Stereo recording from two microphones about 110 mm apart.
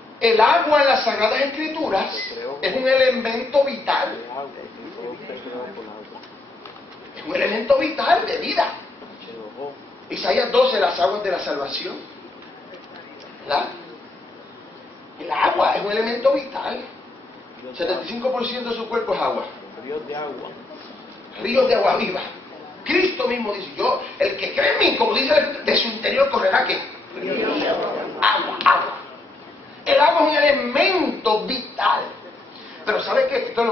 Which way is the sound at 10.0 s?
5° right (ahead or behind).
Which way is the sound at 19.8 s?
25° left (ahead or behind).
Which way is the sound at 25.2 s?
Centre (ahead or behind).